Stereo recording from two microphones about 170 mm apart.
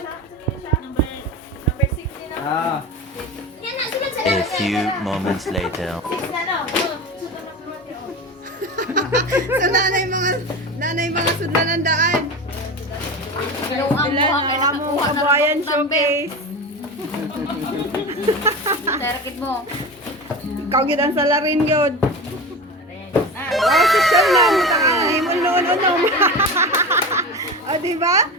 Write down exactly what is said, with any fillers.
A few moments later. Sa nanay mga nanay mga sudlan ng daan. Kailangan mo kabayan showcase. Terakit mo. Ikaw gid ang salarin gyud. Oh, si Sir na mo tangin mo noon ano. O di ba?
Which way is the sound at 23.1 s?
Centre (ahead or behind).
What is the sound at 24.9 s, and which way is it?
Speech, 20° right (ahead or behind).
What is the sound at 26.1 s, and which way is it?
Music, 15° right (ahead or behind).